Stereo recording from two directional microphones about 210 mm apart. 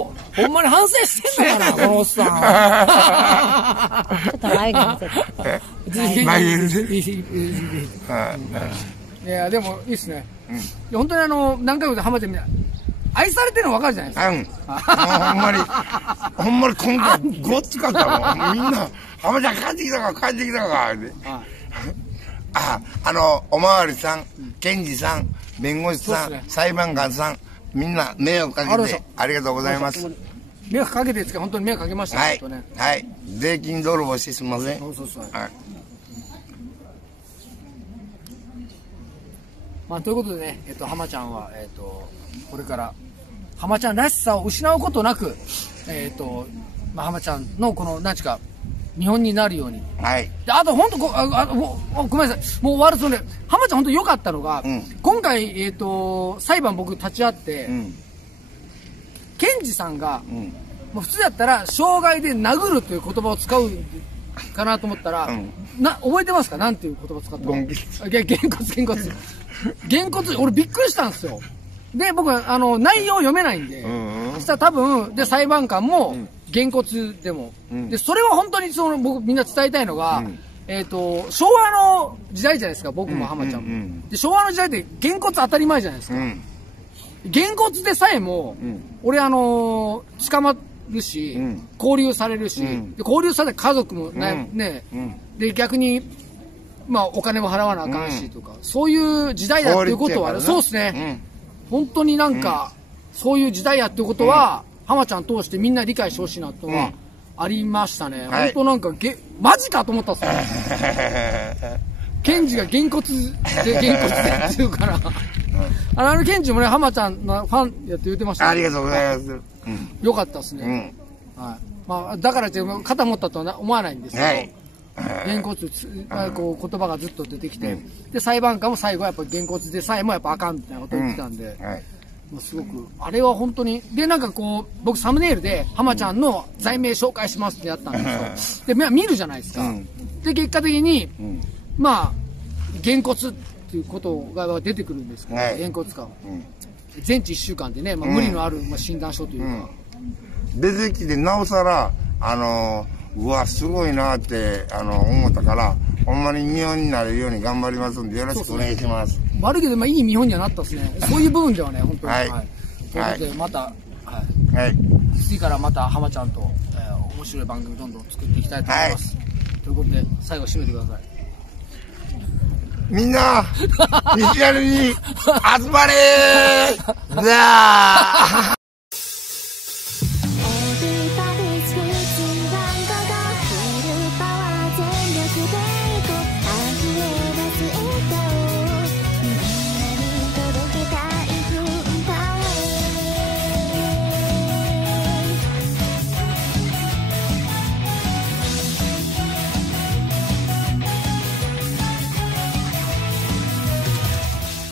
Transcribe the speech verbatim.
ほんまに反省してんのかな、このおっさん。ちょっと眉毛見せて。眉毛見せて。いや、でもいいっすね。本当にあの、何回もハマってみたい。愛されてるの分かるじゃないですか。うん。ほんまに、ほんまに今回、ごっつかったもん。みんな、浜ちゃん帰ってきたか、帰ってきたか、って。あ、あの、おまわりさん、検事さん、弁護士さん、裁判官さん、みんな迷惑かけて、ありがとうございます。迷惑かけてですけど、本当に迷惑かけました。はい。はい。税金泥棒してすみません。そうそうそう。はい。まあ、ということでね、えっと、浜ちゃんは、えっと、これから、浜ちゃんらしさを失うことなく、えっと、まあ、浜ちゃんのこの、なんちゅうか、見本になるように。はい。で、あと、本当ご、あ、あ、ごめんなさい。もう終わるそれで、浜ちゃん本当良かったのが、うん、今回、えっと、裁判僕立ち会って、うん、検事さんが、うん、もう普通だったら、傷害で殴るという言葉を使うかなと思ったら、うん、な、覚えてますか？なんていう言葉を使ったの？げ、げんこつ、げんこつ。げんこつ、俺びっくりしたんですよ。で、僕は、あの、内容読めないんで、そしたら多分、で、裁判官も、げんこつでも、うん、で、それは本当に、その、僕、みんな伝えたいのが、うん、えっと、昭和の時代じゃないですか、僕も浜ちゃんも。うんうん、で、昭和の時代って、げんこつ当たり前じゃないですか。げんこつでさえも、うん、俺、あのー、捕まるし、うん、交留されるし、うん、で交留されて家族もね、うん、ね、うん、で、逆に、まあ、お金も払わなあかんしとか、うん、そういう時代だっていうことは、そうですね、うん、本当になんか、うん、そういう時代やっていうことは、うん、浜ちゃん通してみんな理解してほしいなとはありましたね。うん、本当なんかげ、マジかと思ったっすね。検事がげんこつで、げんこつでって言うから。あの、あの検事もね、浜ちゃんのファンやって言ってました、ね。ありがとうございます。うん、よかったっすね。うん、はい。まあ、だからって肩持ったとは思わないんですけど。はい、げんこつ、こう言葉がずっと出てきて、うん、で裁判官も最後はやっぱげんこつでさえもやっぱあかんみたいなことを言ってたんで、うん、はい、まあすごくあれは本当にでなんかこう僕サムネイルで浜ちゃんの罪名紹介しますってやったんですよ。で見るじゃないですか。うん、で結果的に、うん、まあげんこつっていうことが出てくるんですけど、はい、げんこつか、うん、全治いっしゅうかんでね、まあ、無理のある、まあ、診断書というか、うん、出てきてなおさらあのーうわ、すごいなって、あの、思ったから、ほんまに見本になれるように頑張りますんで、よろしくお願いします。悪いけど、まあ、いい見本にはなったですね。そういう部分ではね、本当に。はい。はい、ということで、また、はい。はい。次からまた、浜ちゃんと、えー、面白い番組どんどん作っていきたいと思います。はい、ということで、最後締めてください。みんな、西成に集まれーじゃあ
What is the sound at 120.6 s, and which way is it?
A man's voice, 10° left (ahead or behind).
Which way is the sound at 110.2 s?
10° left (ahead or behind).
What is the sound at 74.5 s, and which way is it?
Speech, 10° right (ahead or behind).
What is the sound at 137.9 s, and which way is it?
A man's voice, 10° left (ahead or behind).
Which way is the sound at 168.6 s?
15° left (ahead or behind).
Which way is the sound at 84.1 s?
10° right (ahead or behind).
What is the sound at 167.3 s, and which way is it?
A man's voice, 5° right (ahead or behind).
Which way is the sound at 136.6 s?
10° right (ahead or behind).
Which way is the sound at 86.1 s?
10° left (ahead or behind).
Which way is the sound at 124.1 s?
10° left (ahead or behind).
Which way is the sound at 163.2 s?
15° right (ahead or behind).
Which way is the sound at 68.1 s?
5° right (ahead or behind).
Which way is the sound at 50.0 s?
15° left (ahead or behind).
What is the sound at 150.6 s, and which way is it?
A man's voice, 10° left (ahead or behind).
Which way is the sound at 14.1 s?
10° left (ahead or behind).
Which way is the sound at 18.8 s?
5° left (ahead or behind).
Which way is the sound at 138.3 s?
10° right (ahead or behind).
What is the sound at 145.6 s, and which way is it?
Speech, 10° right (ahead or behind).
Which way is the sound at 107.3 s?
10° right (ahead or behind).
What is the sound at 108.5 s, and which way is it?
A man's voice, 10° right (ahead or behind).